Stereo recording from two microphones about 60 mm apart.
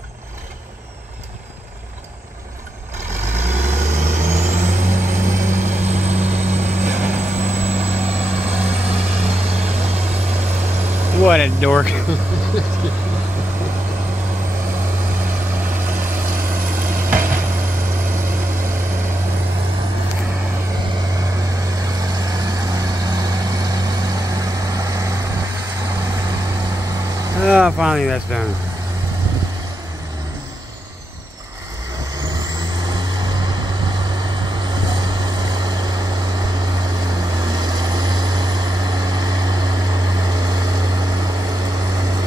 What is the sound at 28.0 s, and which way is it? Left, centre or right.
Speech, centre.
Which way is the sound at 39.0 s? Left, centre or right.
Right.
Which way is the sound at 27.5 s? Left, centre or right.
Centre.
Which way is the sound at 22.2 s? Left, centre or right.
Right.